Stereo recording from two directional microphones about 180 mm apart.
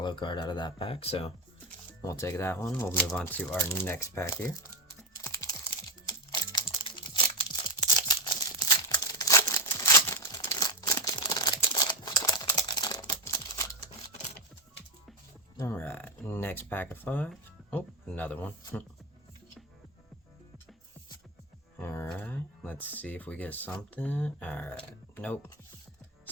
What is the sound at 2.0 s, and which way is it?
Speech, 15° left (ahead or behind).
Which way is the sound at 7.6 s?
20° left (ahead or behind).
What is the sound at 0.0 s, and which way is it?
Speech, 25° left (ahead or behind).